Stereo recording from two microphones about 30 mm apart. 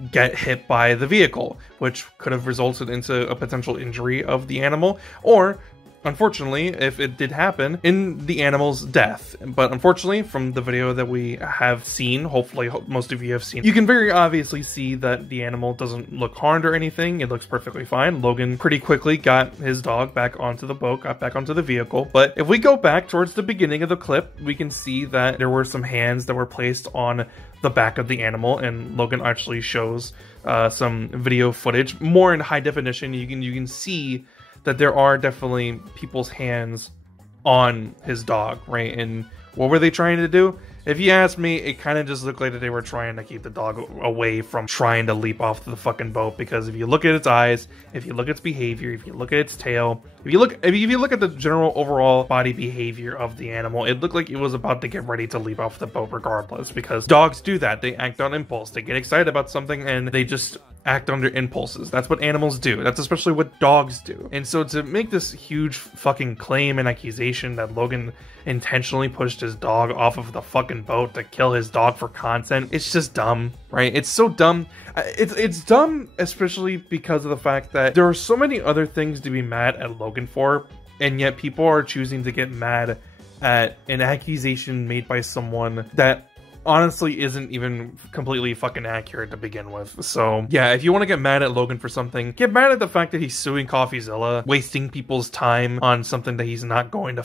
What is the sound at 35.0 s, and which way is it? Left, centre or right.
Speech, centre.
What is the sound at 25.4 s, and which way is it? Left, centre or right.
Speech, left.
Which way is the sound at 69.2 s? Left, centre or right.
Left.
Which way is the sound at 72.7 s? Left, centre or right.
Centre.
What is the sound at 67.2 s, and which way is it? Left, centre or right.
Speech, centre.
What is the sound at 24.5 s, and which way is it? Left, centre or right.
Speech, left.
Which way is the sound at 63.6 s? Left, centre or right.
Right.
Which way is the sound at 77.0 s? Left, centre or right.
Left.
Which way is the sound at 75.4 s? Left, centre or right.
Left.